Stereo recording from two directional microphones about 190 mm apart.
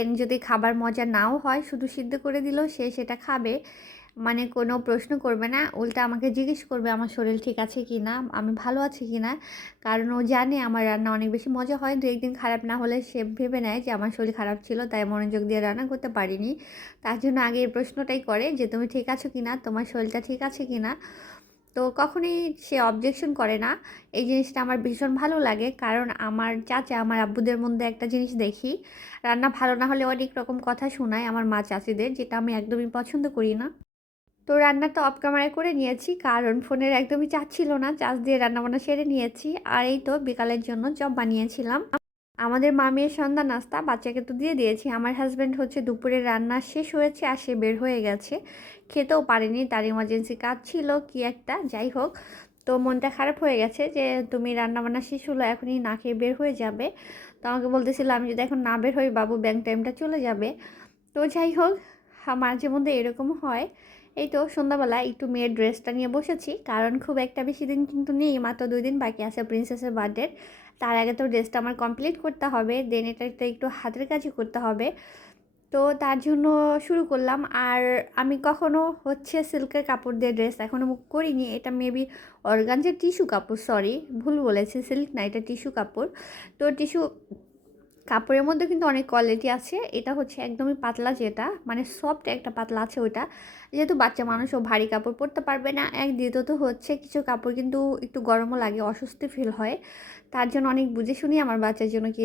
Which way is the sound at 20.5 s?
20° left (ahead or behind).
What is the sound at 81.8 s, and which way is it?
A woman's voice, 15° left (ahead or behind).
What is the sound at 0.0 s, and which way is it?
A woman's voice, 15° left (ahead or behind).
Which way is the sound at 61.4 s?
15° left (ahead or behind).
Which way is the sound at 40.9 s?
15° left (ahead or behind).